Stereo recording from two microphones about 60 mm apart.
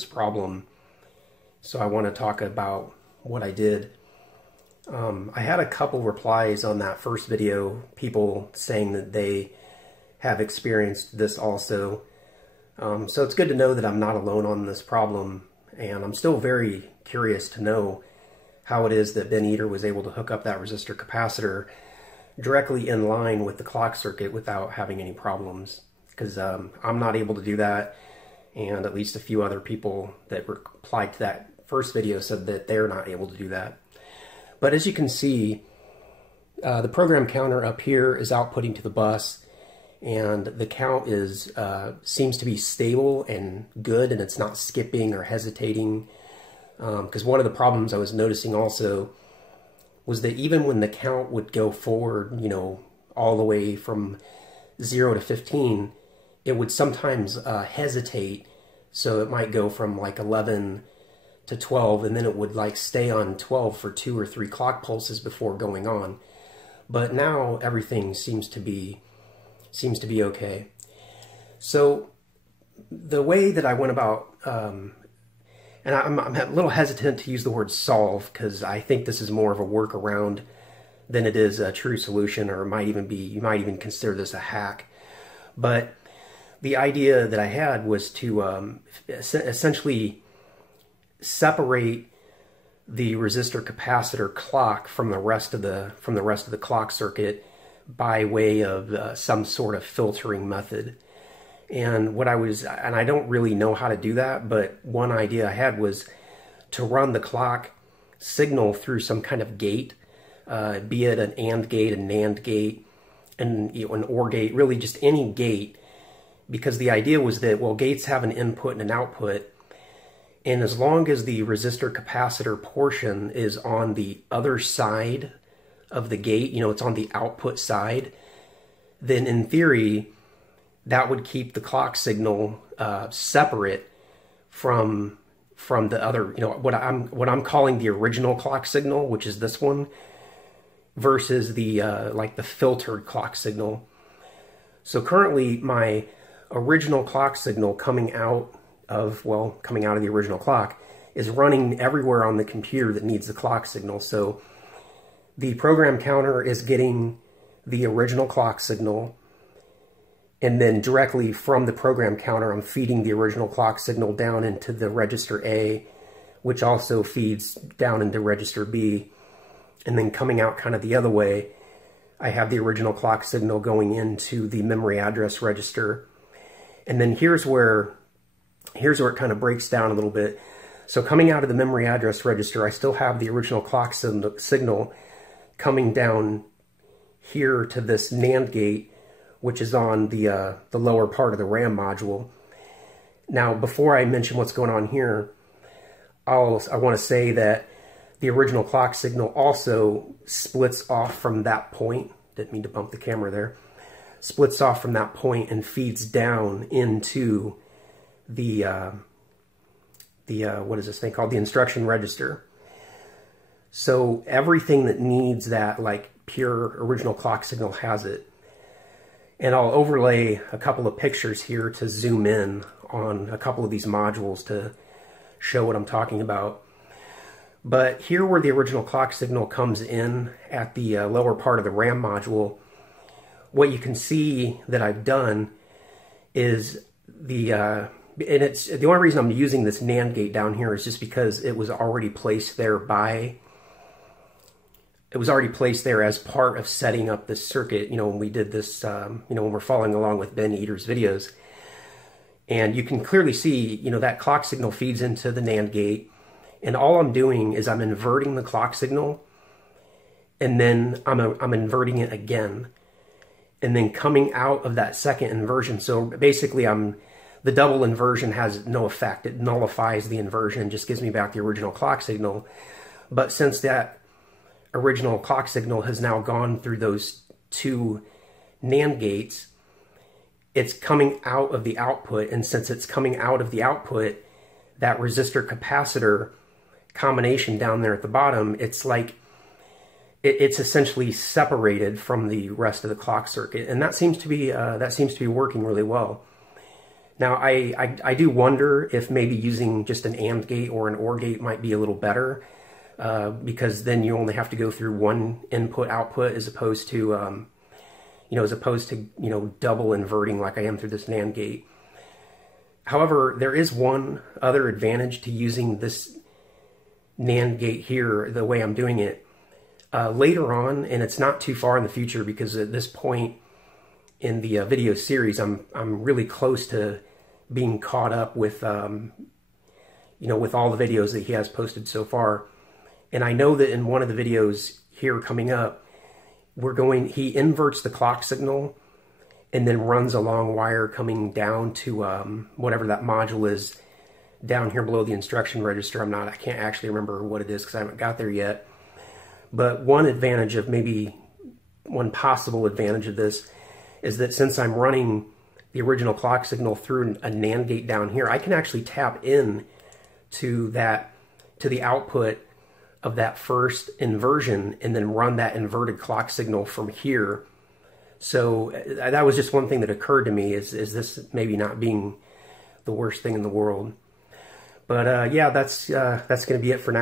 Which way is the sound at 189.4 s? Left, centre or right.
Right.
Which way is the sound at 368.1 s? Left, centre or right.
Right.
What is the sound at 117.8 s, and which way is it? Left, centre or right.
Speech, right.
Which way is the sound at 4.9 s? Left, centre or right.
Left.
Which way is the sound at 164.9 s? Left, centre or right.
Right.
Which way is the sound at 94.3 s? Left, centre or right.
Right.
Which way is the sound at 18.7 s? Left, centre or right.
Left.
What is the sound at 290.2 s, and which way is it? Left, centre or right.
Speech, right.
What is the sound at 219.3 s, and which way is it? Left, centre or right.
Speech, right.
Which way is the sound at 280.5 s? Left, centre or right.
Right.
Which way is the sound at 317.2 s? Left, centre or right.
Right.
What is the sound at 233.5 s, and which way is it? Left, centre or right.
Speech, right.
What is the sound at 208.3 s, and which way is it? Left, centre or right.
Speech, right.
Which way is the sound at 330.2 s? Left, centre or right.
Right.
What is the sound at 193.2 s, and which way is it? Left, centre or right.
Speech, right.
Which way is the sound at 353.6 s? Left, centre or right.
Right.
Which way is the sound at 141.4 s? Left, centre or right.
Right.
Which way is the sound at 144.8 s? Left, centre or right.
Right.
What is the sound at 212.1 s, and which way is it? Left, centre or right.
Speech, right.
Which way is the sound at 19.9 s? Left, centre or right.
Left.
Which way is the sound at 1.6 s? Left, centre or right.
Centre.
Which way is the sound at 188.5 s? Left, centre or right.
Right.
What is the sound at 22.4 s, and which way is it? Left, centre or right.
Speech, left.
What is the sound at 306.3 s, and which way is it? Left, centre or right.
Speech, right.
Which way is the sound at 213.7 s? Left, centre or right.
Right.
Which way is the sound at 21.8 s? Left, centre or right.
Left.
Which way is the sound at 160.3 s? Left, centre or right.
Right.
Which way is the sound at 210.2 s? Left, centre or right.
Right.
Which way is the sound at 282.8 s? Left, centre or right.
Right.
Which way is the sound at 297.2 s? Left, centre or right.
Right.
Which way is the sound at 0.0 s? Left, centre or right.
Centre.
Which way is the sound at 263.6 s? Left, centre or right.
Right.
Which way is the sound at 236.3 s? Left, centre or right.
Right.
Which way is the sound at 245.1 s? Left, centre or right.
Right.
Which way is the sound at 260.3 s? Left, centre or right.
Right.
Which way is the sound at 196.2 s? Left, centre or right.
Right.